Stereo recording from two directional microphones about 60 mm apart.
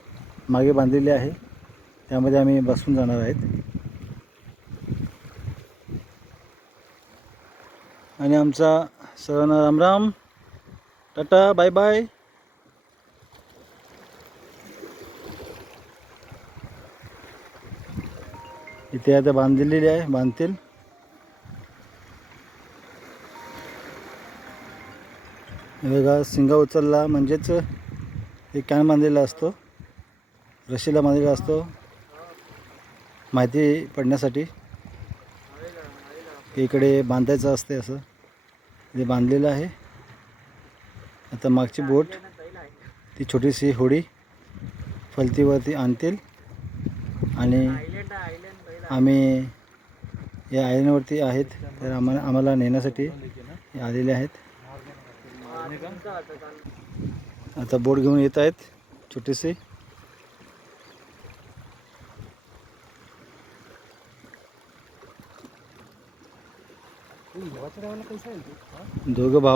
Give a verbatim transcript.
मागे बांधलेली आहे, त्यामध्ये आम्ही बसून जाणार आहेत. आणि आमचा सर्वांना रामराम, टाटा, बाय बाय. इथे आता बांधलेली आहे, बांधतील. बघा, शिंगा उचलला म्हणजेच एक कॅन बांधलेला असतो, रशीला बांधलेला असतो माहिती पडण्यासाठी. इकडे बांधायचं असते असं, ते बांधलेलं आहे. आता मागची बोट, ती छोटीशी होडी फलतीवरती आणतील आणि आम्ही या आयलंडवरती आहेत, तर आम्हाला आम्हाला नेण्यासाठी आलेले आहेत. आता बोट घेऊन येत आहेत छोटीशी. दोघं भाव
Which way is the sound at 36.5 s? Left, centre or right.
Centre.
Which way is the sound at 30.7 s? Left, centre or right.
Centre.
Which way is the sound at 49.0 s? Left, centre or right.
Centre.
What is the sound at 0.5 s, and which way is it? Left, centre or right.
Speech, left.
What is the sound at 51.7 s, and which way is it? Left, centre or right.
Speech, left.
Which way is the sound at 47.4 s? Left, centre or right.
Centre.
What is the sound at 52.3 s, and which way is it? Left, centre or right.
Speech, left.